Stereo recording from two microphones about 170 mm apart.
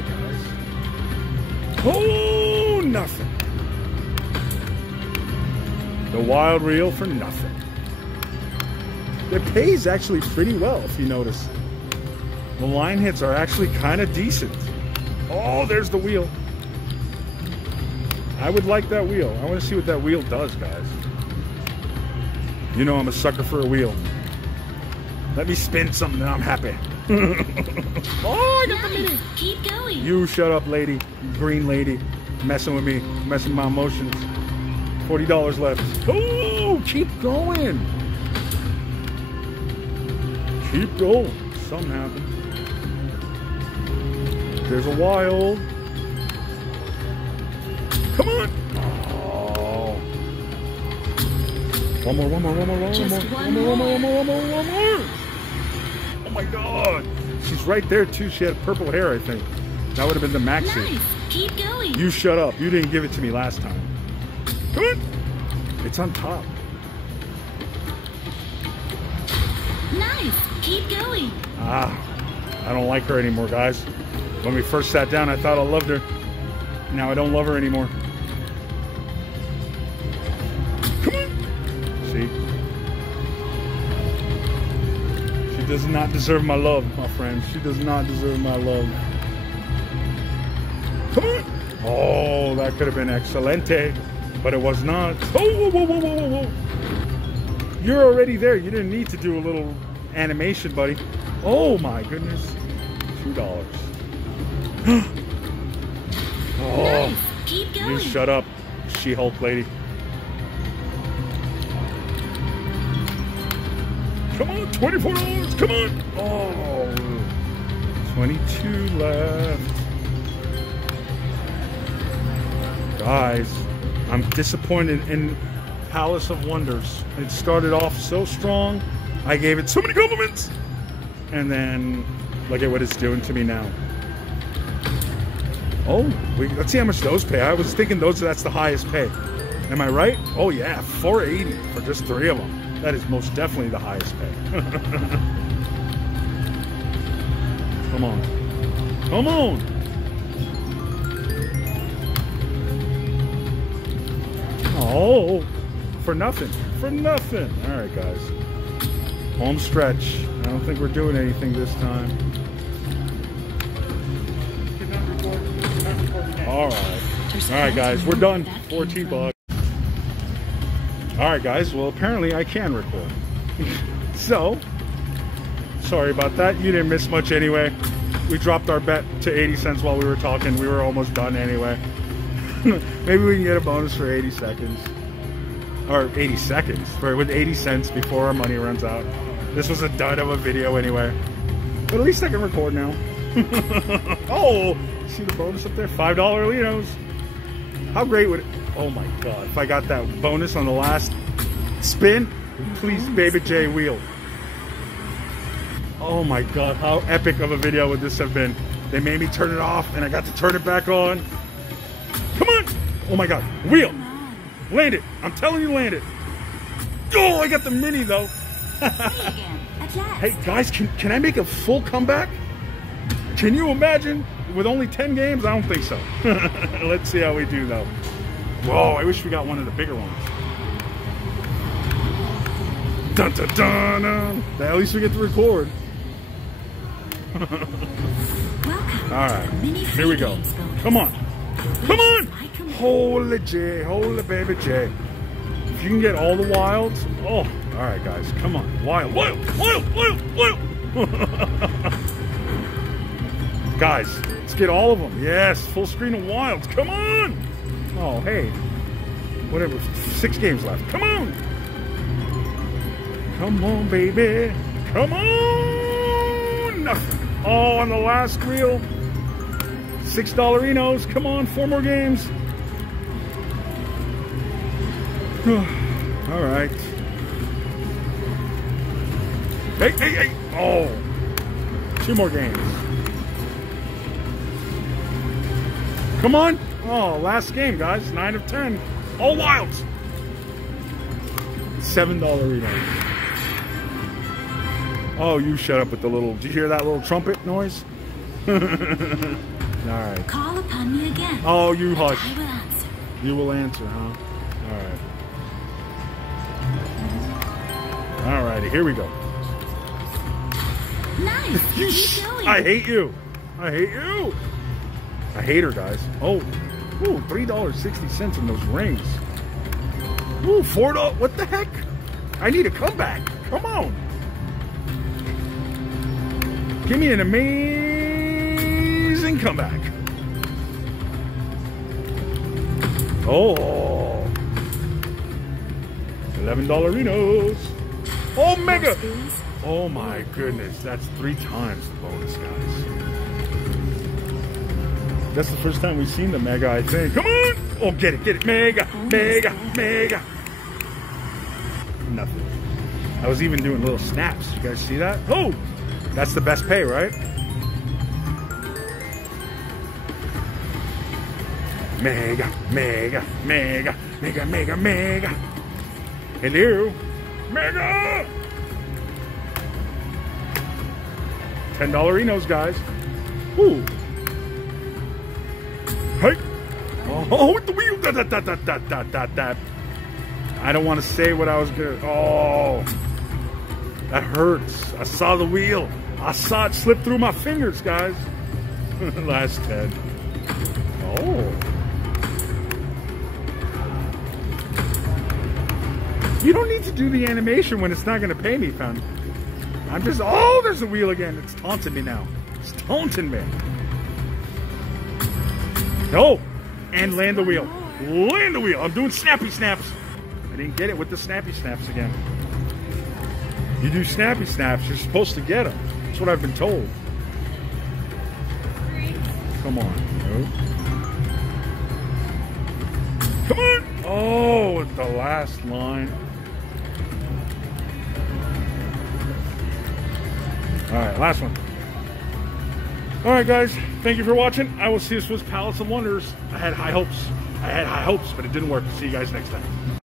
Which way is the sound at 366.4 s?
15° right (ahead or behind).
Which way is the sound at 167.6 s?
10° right (ahead or behind).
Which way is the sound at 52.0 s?
20° right (ahead or behind).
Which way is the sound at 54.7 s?
15° right (ahead or behind).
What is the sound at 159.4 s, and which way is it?
Speech, 10° right (ahead or behind).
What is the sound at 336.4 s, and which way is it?
Speech, 5° right (ahead or behind).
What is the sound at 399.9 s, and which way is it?
Speech, 15° right (ahead or behind).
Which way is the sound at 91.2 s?
20° right (ahead or behind).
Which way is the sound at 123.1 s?
10° right (ahead or behind).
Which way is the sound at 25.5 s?
10° right (ahead or behind).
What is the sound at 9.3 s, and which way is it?
Speech, 20° right (ahead or behind).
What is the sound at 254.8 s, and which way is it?
Speech, 20° right (ahead or behind).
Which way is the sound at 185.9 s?
15° right (ahead or behind).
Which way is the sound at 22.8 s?
10° right (ahead or behind).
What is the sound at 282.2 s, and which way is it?
Speech, 20° right (ahead or behind).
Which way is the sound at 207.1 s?
15° right (ahead or behind).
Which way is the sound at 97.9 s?
10° right (ahead or behind).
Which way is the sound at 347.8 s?
10° right (ahead or behind).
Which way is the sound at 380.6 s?
15° right (ahead or behind).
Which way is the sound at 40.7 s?
15° right (ahead or behind).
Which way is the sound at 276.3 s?
5° right (ahead or behind).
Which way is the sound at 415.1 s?
35° right (ahead or behind).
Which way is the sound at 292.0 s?
20° right (ahead or behind).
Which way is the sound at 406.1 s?
15° right (ahead or behind).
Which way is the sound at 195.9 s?
15° right (ahead or behind).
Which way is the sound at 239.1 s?
10° right (ahead or behind).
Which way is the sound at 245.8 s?
10° right (ahead or behind).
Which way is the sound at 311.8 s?
20° right (ahead or behind).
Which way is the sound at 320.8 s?
15° right (ahead or behind).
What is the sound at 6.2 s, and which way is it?
Speech, 10° right (ahead or behind).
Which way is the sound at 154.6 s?
25° right (ahead or behind).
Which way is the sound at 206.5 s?
35° right (ahead or behind).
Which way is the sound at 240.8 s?
5° right (ahead or behind).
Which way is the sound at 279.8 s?
10° right (ahead or behind).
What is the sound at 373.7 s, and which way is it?
Music, 15° right (ahead or behind).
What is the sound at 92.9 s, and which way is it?
Speech, 10° right (ahead or behind).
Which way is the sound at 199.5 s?
15° right (ahead or behind).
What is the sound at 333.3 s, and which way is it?
Speech, 15° right (ahead or behind).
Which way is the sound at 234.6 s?
20° right (ahead or behind).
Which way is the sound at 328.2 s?
15° right (ahead or behind).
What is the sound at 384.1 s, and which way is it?
A man's voice, 15° right (ahead or behind).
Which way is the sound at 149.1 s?
10° right (ahead or behind).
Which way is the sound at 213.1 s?
15° right (ahead or behind).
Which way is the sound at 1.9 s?
15° right (ahead or behind).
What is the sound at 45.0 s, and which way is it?
Speech, 15° right (ahead or behind).